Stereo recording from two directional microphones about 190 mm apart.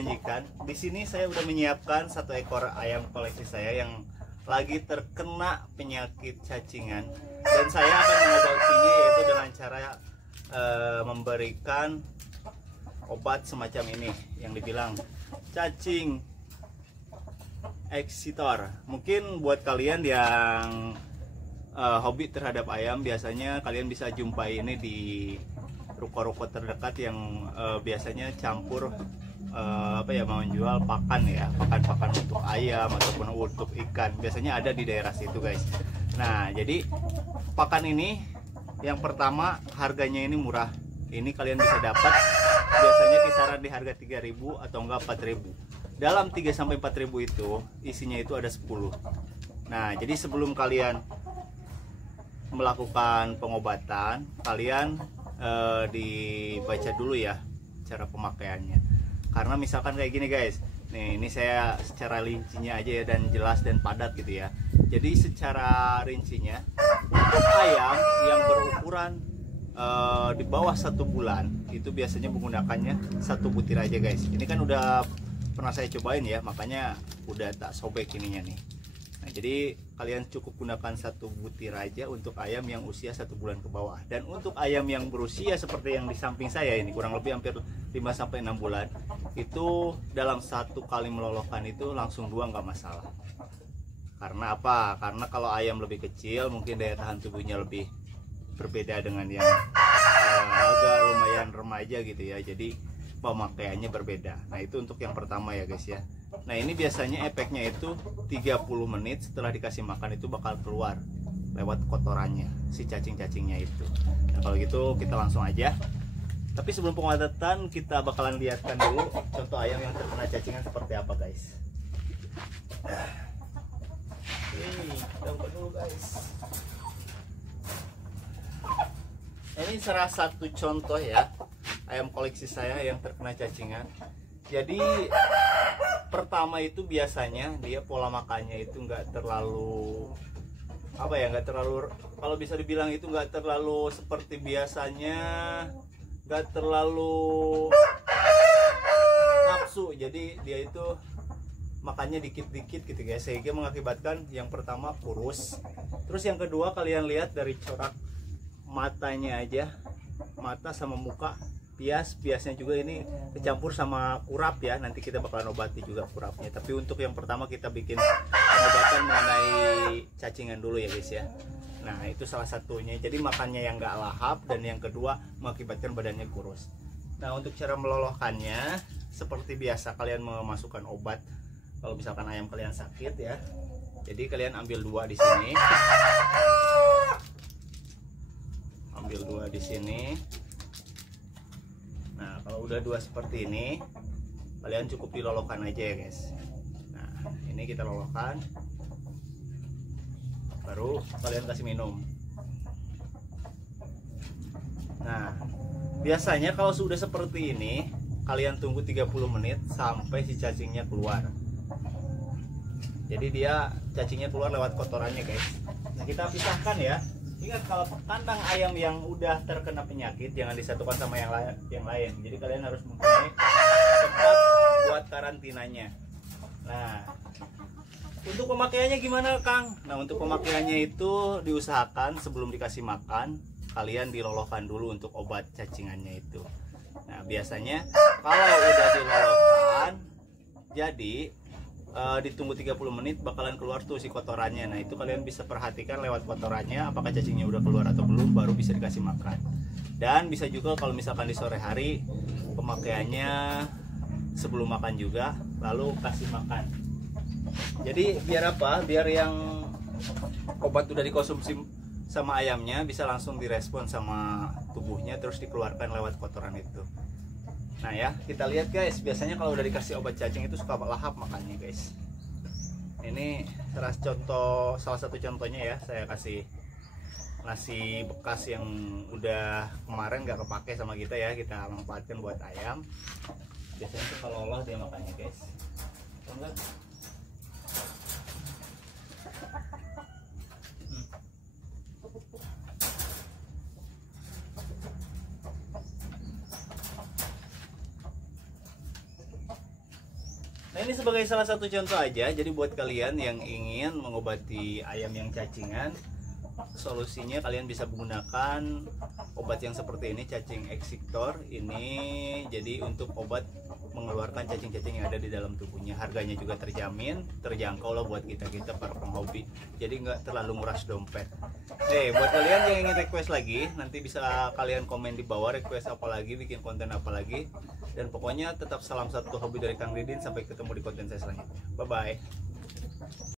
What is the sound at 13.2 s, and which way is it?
Speech, centre (ahead or behind).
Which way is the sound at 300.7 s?
10° right (ahead or behind).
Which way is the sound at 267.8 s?
5° right (ahead or behind).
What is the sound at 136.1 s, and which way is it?
A man's voice, 10° right (ahead or behind).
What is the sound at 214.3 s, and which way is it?
A man's voice, centre (ahead or behind).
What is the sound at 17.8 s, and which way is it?
Speech, centre (ahead or behind).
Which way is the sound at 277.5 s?
5° right (ahead or behind).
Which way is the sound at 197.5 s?
Centre (ahead or behind).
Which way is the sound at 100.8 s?
Centre (ahead or behind).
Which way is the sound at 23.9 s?
5° right (ahead or behind).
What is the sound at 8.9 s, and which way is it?
Speech, centre (ahead or behind).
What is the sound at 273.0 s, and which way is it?
Speech, centre (ahead or behind).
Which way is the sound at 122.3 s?
5° right (ahead or behind).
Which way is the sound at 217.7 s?
10° right (ahead or behind).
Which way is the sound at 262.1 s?
Centre (ahead or behind).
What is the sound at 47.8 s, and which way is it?
Speech, centre (ahead or behind).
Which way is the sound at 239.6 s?
Centre (ahead or behind).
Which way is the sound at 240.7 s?
Centre (ahead or behind).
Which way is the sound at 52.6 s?
Centre (ahead or behind).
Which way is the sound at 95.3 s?
Centre (ahead or behind).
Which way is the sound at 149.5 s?
Centre (ahead or behind).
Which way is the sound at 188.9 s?
Centre (ahead or behind).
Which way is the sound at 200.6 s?
Centre (ahead or behind).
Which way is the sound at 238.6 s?
15° right (ahead or behind).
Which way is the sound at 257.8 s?
5° left (ahead or behind).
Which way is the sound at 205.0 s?
Centre (ahead or behind).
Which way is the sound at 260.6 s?
5° left (ahead or behind).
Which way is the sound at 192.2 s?
Centre (ahead or behind).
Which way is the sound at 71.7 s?
Centre (ahead or behind).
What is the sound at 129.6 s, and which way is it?
Speech, 10° right (ahead or behind).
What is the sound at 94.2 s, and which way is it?
Speech, centre (ahead or behind).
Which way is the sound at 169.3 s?
Centre (ahead or behind).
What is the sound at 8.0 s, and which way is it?
Chicken, 15° right (ahead or behind).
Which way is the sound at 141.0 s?
Centre (ahead or behind).